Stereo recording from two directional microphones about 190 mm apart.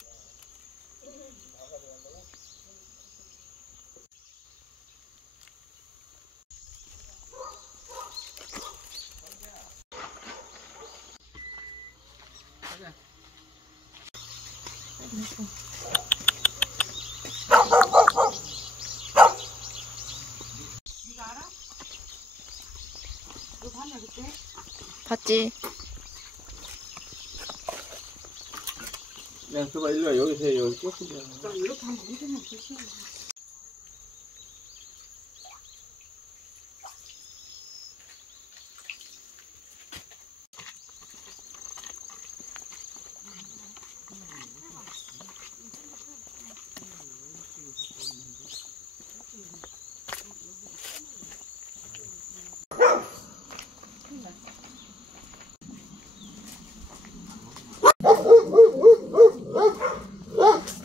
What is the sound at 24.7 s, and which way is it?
Cricket, 10° right (ahead or behind).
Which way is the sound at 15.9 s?
5° left (ahead or behind).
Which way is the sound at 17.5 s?
5° right (ahead or behind).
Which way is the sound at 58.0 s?
20° right (ahead or behind).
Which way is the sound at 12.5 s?
15° right (ahead or behind).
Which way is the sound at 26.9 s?
10° right (ahead or behind).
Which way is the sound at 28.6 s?
20° right (ahead or behind).